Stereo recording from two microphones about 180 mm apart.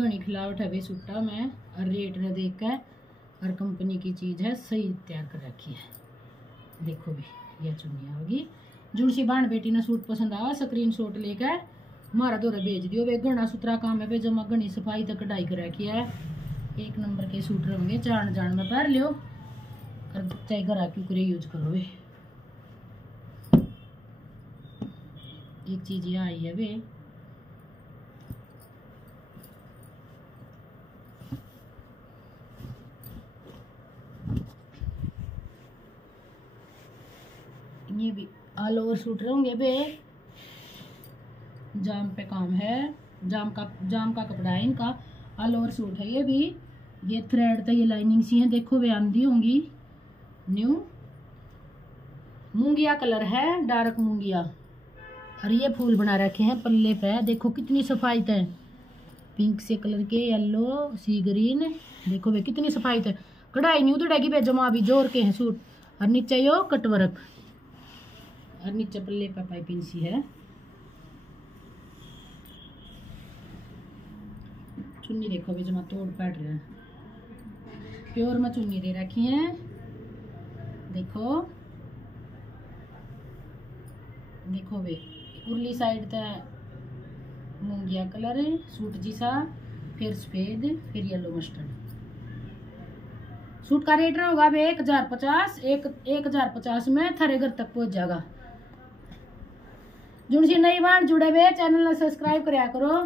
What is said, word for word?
घनी खिलावट है भाई सूटा में, और रेट ने देख के और कंपनी की चीज़ है, सही तैयार कर रखी है। देखो भी यह चुनिया होगी। जुड़सी बहन बेटी ने सूट पसंद आवा स्क्रीन शॉट लेकर मारा दौरे भेज दियो। वे घना सुथरा काम है भाई, जमा घनी सफाई तक कढ़ाई कर रखी है। एक नंबर के सूट रहेंगे, जान जान में पहन लियो और चाहे घर आके करे यूज करो वे। एक चीज ये आई है वे, ये भी ऑल ओवर सूट रहेंगे बे। जाम पे काम है, जाम का जाम का कपड़ा है इनका, ऑल ओवर सूट है ये भी। ये थ्रेड तो ये लाइनिंग सी है, देखो वे आंधी होंगी न्यू। मूंगिया कलर है, डार्क मूंगिया, और ये फूल बना रखे हैं पल्ले पे। देखो कितनी सफाई है, पिंक से कलर के, येलो सी ग्रीन, देखो वे कितनी सफाई है। कढ़ाई न्यू दौड़ेगी बे, जमा भी जोर के हैं सूट। और नीचे यो कटवर्क, और नीचे पल्ले पे पाइपिंग सी है। चुन्नी देखो भी जमा तोड़ पैट रहा है, प्योर में चुन्नी दे रखी है। देखो देखो वे उरली साइड तक मूंगिया कलर है सूट जैसा, फिर सफेद, फिर येलो मस्टर्ड। सूट का रेट होगा बे एक हजार पचास एक एक हजार पचास में थारे घर तक पहुंच जाएगा। जुड़सी नई बार जुड़े हुए चैनल ने सब्सक्राइब कराया करो।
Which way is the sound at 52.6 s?
Centre (ahead or behind).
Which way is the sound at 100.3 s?
5° right (ahead or behind).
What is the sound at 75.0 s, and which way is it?
Speech, 10° left (ahead or behind).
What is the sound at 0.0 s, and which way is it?
A woman's voice, centre (ahead or behind).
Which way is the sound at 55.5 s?
10° left (ahead or behind).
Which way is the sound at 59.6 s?
5° right (ahead or behind).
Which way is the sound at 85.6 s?
Centre (ahead or behind).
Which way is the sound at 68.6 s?
Centre (ahead or behind).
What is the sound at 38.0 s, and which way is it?
A woman's voice, 10° left (ahead or behind).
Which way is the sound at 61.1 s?
Centre (ahead or behind).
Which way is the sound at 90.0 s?
5° right (ahead or behind).